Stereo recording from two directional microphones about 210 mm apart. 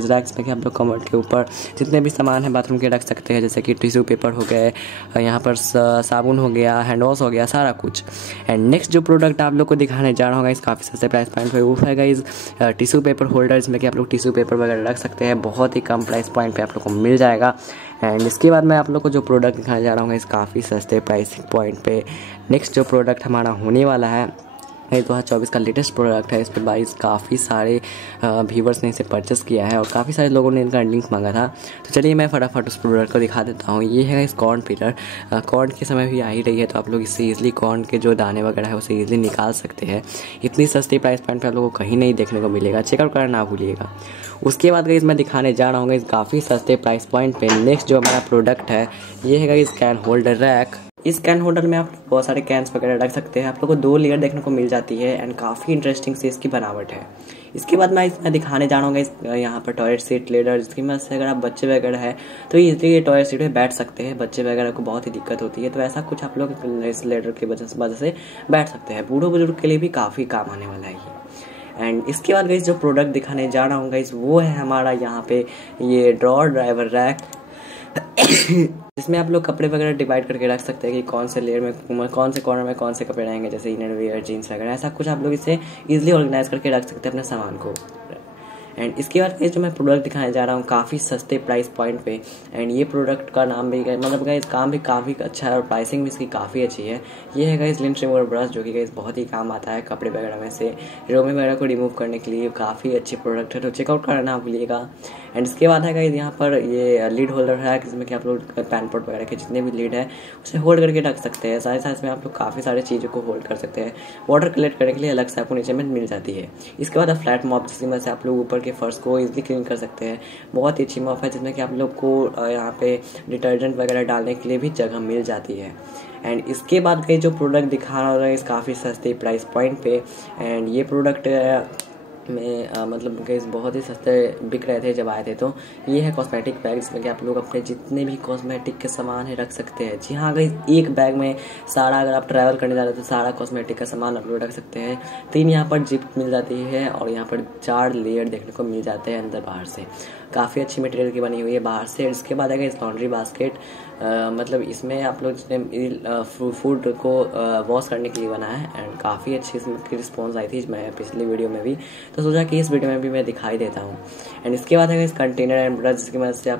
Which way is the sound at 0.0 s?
30° right (ahead or behind).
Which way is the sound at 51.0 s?
30° right (ahead or behind).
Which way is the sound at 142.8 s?
30° right (ahead or behind).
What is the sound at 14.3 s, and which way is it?
Speech, 15° right (ahead or behind).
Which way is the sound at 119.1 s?
30° right (ahead or behind).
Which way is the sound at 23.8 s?
40° right (ahead or behind).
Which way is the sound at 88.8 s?
30° right (ahead or behind).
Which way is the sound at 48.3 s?
45° right (ahead or behind).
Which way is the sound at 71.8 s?
30° right (ahead or behind).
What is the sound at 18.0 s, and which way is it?
Speech, 15° right (ahead or behind).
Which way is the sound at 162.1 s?
30° right (ahead or behind).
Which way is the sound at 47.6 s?
30° right (ahead or behind).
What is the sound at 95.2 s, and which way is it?
Speech, 30° right (ahead or behind).